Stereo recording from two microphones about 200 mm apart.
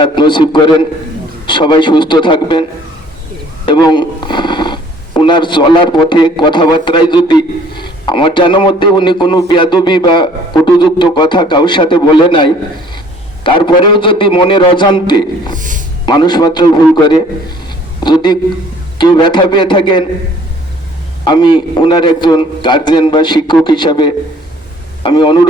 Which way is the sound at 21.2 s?
20° left (ahead or behind).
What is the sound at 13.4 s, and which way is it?
A man's voice, 25° left (ahead or behind).